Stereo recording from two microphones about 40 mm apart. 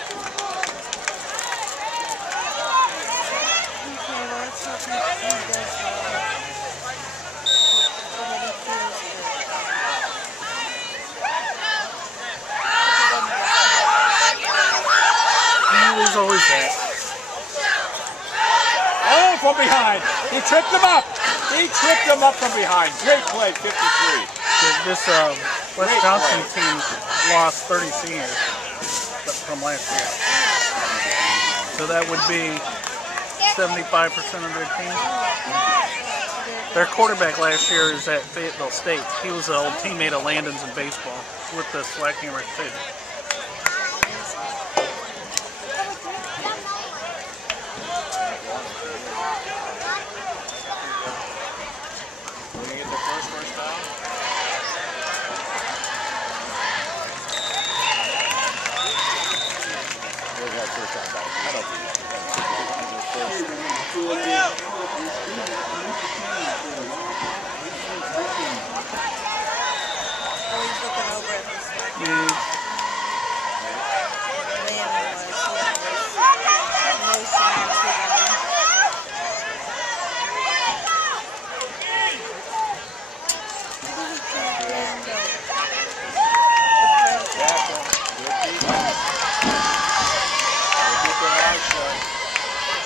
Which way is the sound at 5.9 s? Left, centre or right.
Centre.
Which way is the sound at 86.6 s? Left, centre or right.
Right.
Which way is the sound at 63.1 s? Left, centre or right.
Centre.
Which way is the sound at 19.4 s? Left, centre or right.
Left.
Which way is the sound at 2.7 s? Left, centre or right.
Right.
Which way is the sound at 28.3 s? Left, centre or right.
Centre.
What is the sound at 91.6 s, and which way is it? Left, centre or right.
Run, centre.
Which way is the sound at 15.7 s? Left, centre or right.
Centre.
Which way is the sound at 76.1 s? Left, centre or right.
Right.